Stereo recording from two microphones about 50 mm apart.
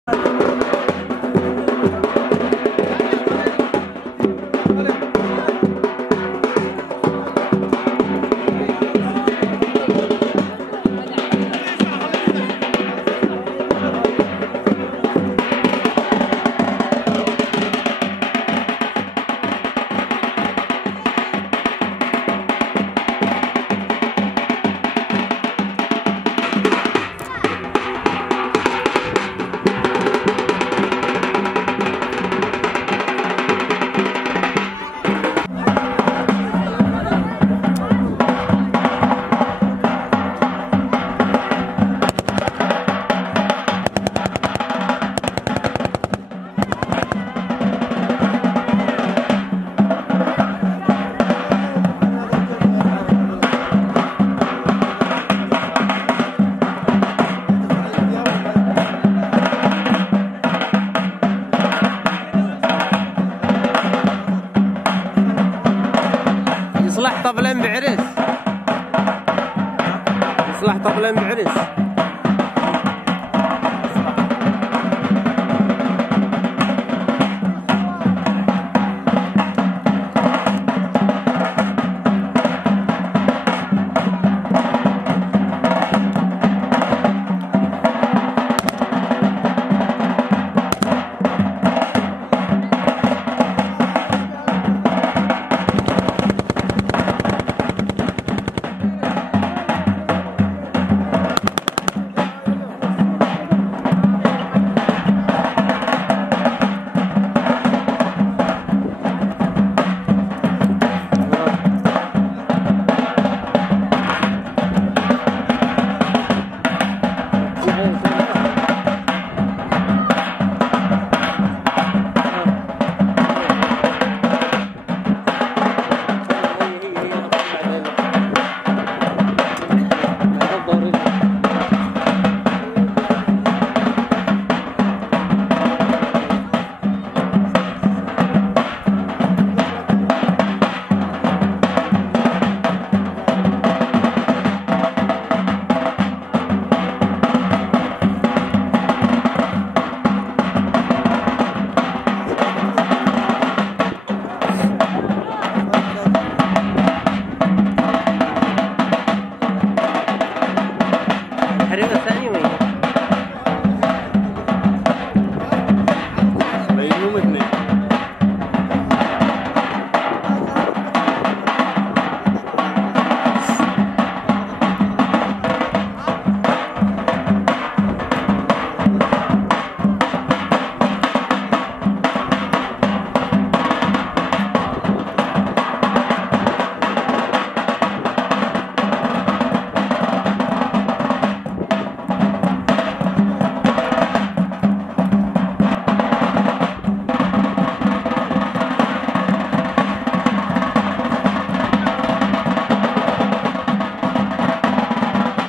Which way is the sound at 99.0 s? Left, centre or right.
Right.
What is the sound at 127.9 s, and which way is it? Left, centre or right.
Music, right.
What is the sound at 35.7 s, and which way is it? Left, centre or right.
Music, right.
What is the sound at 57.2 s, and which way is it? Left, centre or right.
Music, right.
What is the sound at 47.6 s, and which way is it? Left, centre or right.
Music, centre.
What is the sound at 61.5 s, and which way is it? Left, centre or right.
Music, right.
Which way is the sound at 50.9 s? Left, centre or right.
Centre.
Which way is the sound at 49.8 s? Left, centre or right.
Right.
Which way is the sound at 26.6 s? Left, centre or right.
Centre.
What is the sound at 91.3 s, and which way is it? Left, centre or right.
Music, right.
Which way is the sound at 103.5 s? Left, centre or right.
Right.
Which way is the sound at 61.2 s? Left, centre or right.
Right.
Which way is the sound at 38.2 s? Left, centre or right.
Right.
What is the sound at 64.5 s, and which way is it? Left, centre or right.
Music, right.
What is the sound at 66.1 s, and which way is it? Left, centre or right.
Music, right.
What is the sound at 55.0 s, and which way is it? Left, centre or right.
Music, right.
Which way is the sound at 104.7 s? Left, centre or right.
Right.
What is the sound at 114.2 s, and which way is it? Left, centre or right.
Music, right.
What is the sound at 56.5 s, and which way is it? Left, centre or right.
Music, right.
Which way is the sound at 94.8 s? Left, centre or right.
Right.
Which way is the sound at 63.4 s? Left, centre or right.
Centre.